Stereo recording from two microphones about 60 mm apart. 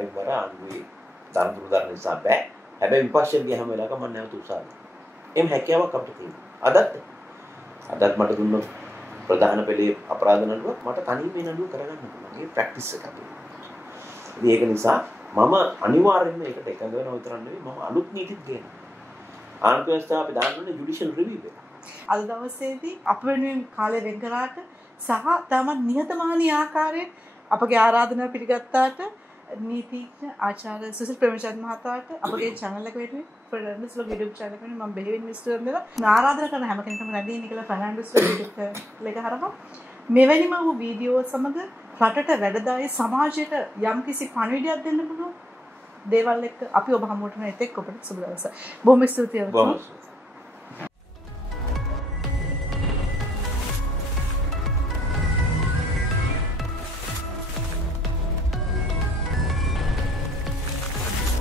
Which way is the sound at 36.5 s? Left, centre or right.
Centre.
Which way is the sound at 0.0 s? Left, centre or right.
Right.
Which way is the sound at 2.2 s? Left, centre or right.
Right.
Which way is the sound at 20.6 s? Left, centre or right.
Right.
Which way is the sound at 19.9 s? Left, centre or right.
Right.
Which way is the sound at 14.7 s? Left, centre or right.
Right.